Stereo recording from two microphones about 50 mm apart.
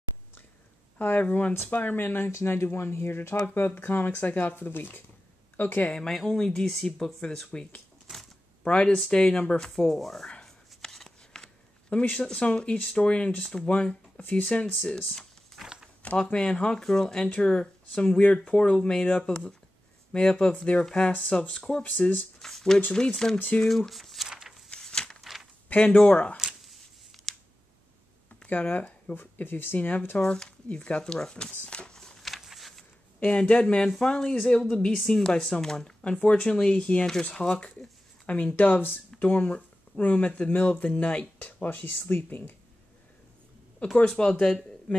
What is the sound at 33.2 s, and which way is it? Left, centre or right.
Speech, left.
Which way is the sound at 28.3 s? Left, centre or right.
Left.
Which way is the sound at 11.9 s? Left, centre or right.
Left.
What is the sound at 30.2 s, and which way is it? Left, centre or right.
Speech, centre.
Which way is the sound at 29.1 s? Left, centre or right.
Left.